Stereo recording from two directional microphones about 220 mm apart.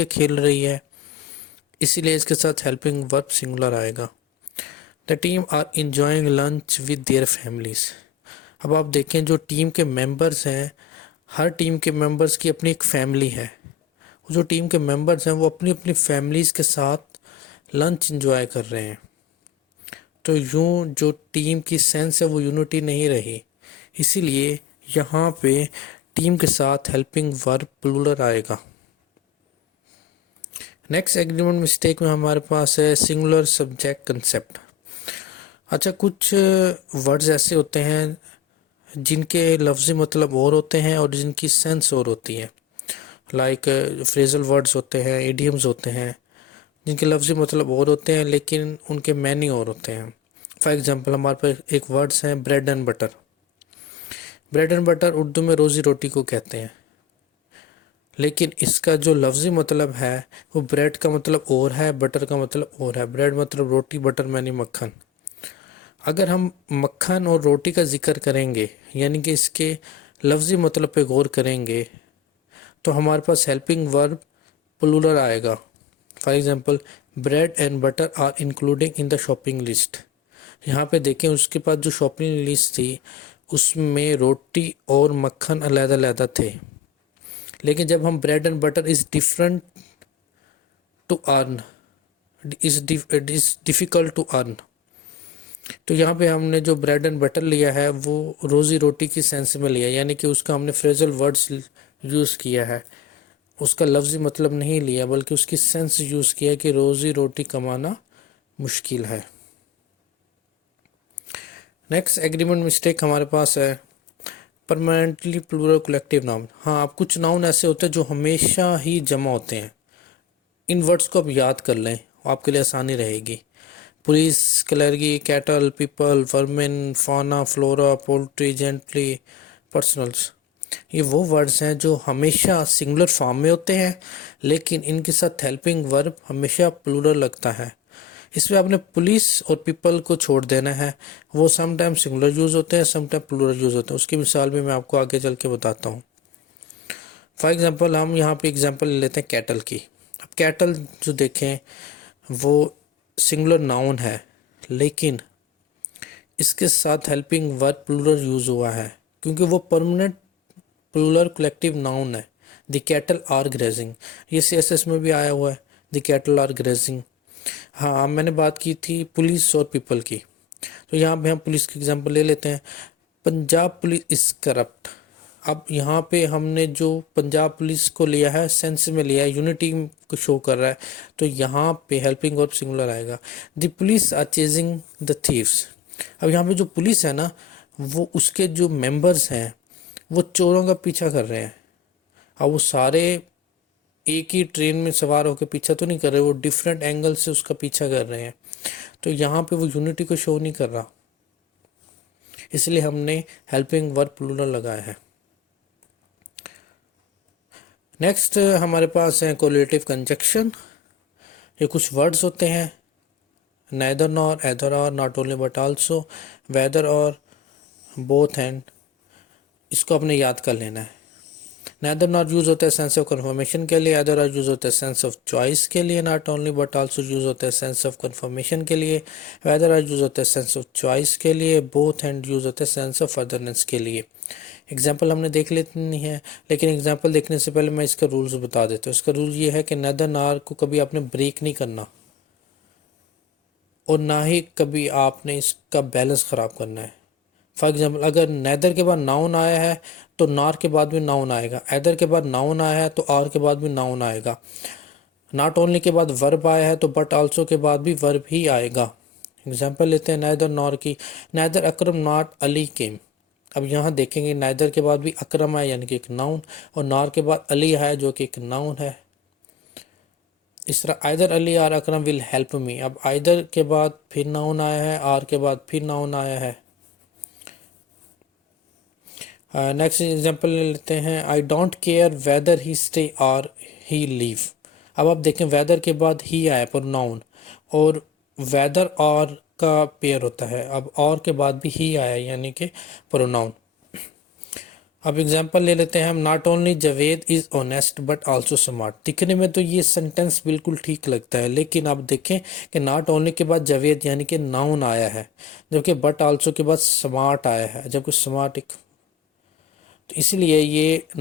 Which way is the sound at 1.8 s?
50° left (ahead or behind).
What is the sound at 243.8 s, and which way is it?
A man's voice, 35° left (ahead or behind).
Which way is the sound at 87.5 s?
40° left (ahead or behind).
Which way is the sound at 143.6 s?
40° left (ahead or behind).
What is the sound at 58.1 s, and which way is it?
Speech, 45° left (ahead or behind).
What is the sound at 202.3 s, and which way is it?
Speech, 35° left (ahead or behind).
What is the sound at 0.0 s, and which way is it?
Speech, 45° left (ahead or behind).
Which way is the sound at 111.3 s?
45° left (ahead or behind).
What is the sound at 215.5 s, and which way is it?
A man's voice, 35° left (ahead or behind).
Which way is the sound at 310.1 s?
30° left (ahead or behind).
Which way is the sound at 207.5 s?
40° left (ahead or behind).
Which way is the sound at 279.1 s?
30° left (ahead or behind).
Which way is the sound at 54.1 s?
45° left (ahead or behind).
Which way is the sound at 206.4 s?
35° left (ahead or behind).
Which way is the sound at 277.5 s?
30° left (ahead or behind).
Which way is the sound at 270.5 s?
30° left (ahead or behind).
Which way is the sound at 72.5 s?
45° left (ahead or behind).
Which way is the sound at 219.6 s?
35° left (ahead or behind).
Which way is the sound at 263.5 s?
35° left (ahead or behind).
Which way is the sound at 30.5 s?
45° left (ahead or behind).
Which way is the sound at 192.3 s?
40° left (ahead or behind).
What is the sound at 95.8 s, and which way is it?
A man's voice, 40° left (ahead or behind).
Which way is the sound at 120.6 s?
40° left (ahead or behind).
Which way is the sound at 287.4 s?
30° left (ahead or behind).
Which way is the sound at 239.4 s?
35° left (ahead or behind).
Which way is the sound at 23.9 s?
50° left (ahead or behind).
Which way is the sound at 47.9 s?
45° left (ahead or behind).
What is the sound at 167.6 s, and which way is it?
Speech, 40° left (ahead or behind).